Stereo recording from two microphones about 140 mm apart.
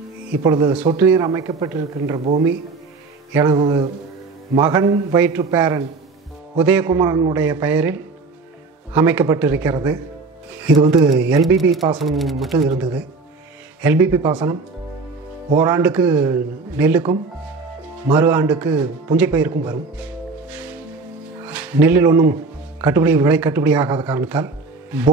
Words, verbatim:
இப்பொழுது சொட்டு நீர் அமைக்கப்பட்டிருக்கின்ற பூமி எனது மகன் வயிற்று பேரன் உதயகுமரனுடைய பெயரில் அமைக்கப்பட்டிருக்கிறது. இது வந்து எல்பிபி பாசனம் மட்டும் இருந்தது. எல்பிபி பாசனம் ஓராண்டுக்கு நெல்லுக்கும் மறு ஆண்டுக்கு புஞ்சை பயிருக்கும் வரும். நெல்லில் ஒன்றும் கட்டுப்படி விலை கட்டுப்படி ஆகாத காரணத்தால்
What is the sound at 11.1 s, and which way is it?
A man's voice, 20° right (ahead or behind).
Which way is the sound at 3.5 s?
30° right (ahead or behind).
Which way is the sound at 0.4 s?
25° right (ahead or behind).